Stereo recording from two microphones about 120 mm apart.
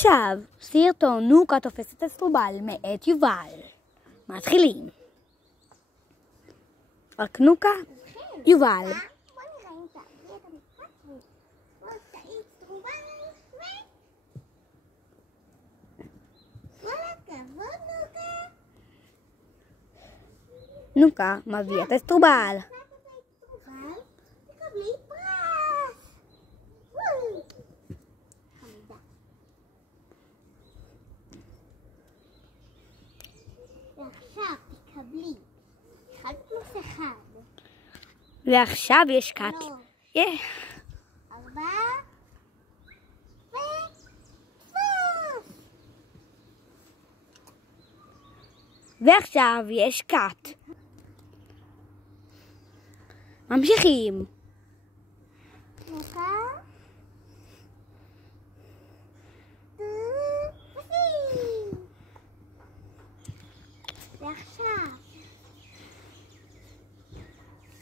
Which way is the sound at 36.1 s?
45° right (ahead or behind).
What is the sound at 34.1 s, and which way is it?
Children playing, 40° right (ahead or behind).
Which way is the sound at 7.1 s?
20° left (ahead or behind).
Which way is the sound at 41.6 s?
65° right (ahead or behind).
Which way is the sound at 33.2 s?
30° left (ahead or behind).